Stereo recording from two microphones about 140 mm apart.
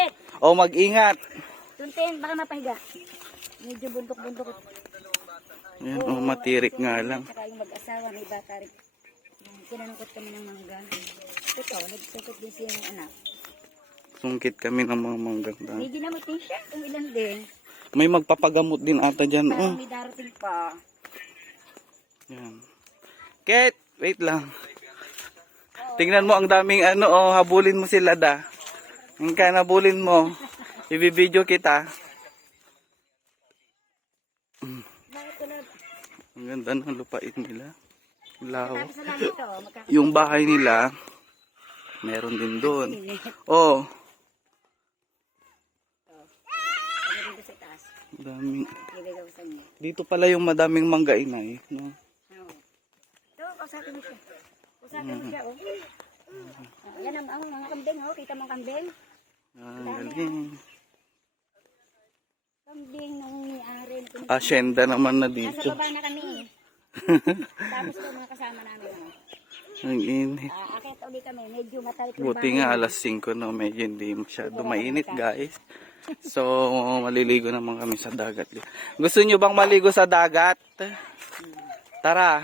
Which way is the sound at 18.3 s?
65° right (ahead or behind).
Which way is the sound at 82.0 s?
35° right (ahead or behind).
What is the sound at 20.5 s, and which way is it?
A man's voice, 15° right (ahead or behind).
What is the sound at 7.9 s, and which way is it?
Speech, 70° left (ahead or behind).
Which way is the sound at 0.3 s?
30° right (ahead or behind).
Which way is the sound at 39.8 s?
35° right (ahead or behind).